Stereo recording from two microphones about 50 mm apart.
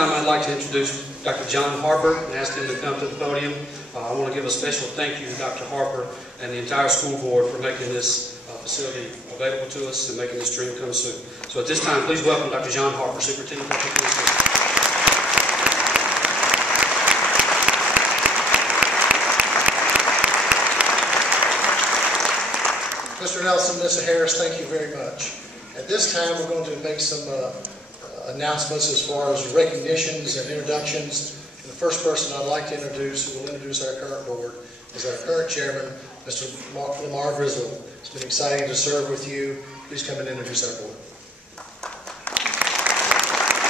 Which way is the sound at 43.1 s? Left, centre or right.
Right.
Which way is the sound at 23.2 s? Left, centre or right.
Centre.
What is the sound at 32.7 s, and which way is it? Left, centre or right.
A man's voice, centre.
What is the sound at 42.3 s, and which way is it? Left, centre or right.
Applause, left.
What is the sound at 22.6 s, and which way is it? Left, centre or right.
Applause, centre.